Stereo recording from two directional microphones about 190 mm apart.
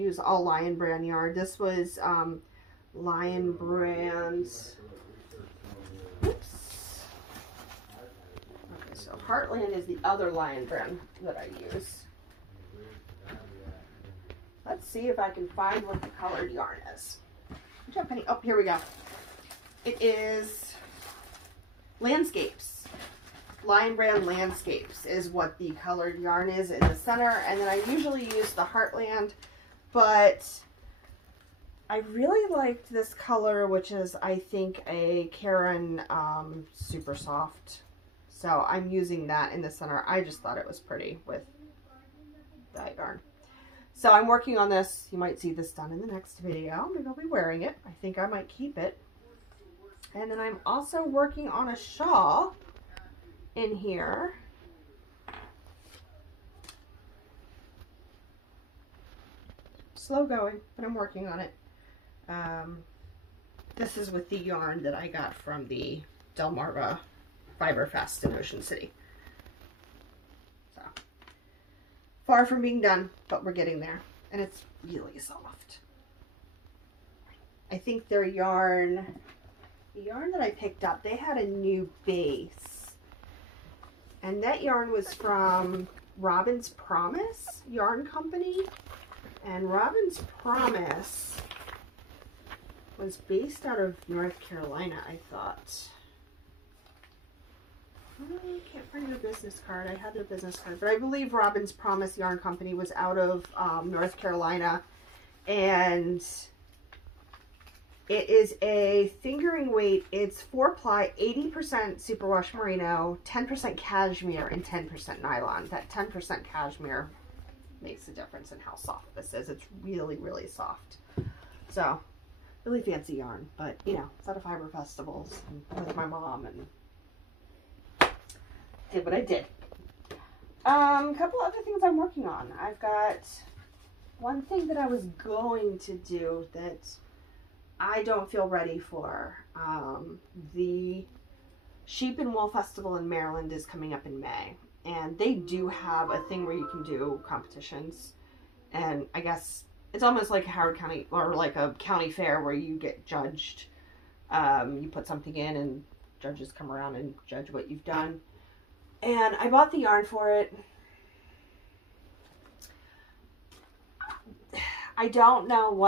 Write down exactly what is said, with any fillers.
use all Lion Brand yarn. This was um, Lion Brand's. Oops. Okay, so Heartland is the other Lion Brand that I use. Let's see if I can find what the colored yarn is. Oh, here we go. It is Landscapes. Lion Brand Landscapes is what the colored yarn is in the center. And then I usually use the Heartland, but I really liked this color, which is, I think, a Caron um, Super Soft. So I'm using that in the center. I just thought it was pretty with that yarn. So I'm working on this. You might see this done in the next video. Maybe I'll be wearing it. I think I might keep it. And then I'm also working on a shawl in here. Slow going, but I'm working on it. Um, this is with the yarn that I got from the Delmarva Fiber Fest in Ocean City. So, far from being done, but we're getting there. And it's really soft. I think their yarn, the yarn that I picked up, they had a new base. And that yarn was from Robin's Promise Yarn Company. And Robin's Promise was based out of North Carolina, I thought. I can't find their business card. I had their business card. But I believe Robin's Promise Yarn Company was out of um, North Carolina. And it is a fingering weight. It's four ply, eighty percent superwash merino, ten percent cashmere, and ten percent nylon. That ten percent cashmere makes a difference in how soft this is. It's really, really soft. So, really fancy yarn. But, you know, it's at a fiber festivals and with my mom, and did what I did. Um, a couple other things I'm working on. I've got one thing that I was going to do that I don't feel ready for. Um, the Sheep and Wool Festival in Maryland is coming up in May. And they do have a thing where you can do competitions. And I guess it's almost like a Howard County, or like a county fair where you get judged. Um, you put something in and judges come around and judge what you've done. And I bought the yarn for it. I don't know what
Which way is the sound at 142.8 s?
20° left (ahead or behind).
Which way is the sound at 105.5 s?
15° left (ahead or behind).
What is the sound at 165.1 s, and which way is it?
Speech, 25° left (ahead or behind).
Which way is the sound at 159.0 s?
20° left (ahead or behind).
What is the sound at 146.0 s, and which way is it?
Speech, 20° left (ahead or behind).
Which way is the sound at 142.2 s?
30° left (ahead or behind).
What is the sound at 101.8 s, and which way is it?
Speech, 20° left (ahead or behind).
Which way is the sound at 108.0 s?
15° left (ahead or behind).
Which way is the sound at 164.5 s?
20° left (ahead or behind).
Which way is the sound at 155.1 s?
30° left (ahead or behind).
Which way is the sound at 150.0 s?
25° left (ahead or behind).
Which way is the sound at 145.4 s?
30° left (ahead or behind).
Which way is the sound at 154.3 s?
20° left (ahead or behind).